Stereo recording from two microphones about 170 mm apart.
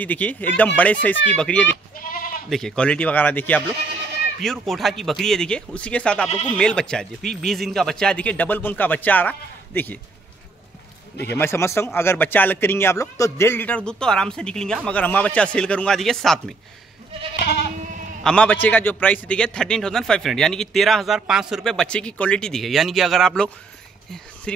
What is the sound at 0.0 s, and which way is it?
A man's voice, 10° left (ahead or behind).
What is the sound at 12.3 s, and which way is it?
A man's voice, 10° left (ahead or behind).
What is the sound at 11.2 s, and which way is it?
A man's voice, 15° left (ahead or behind).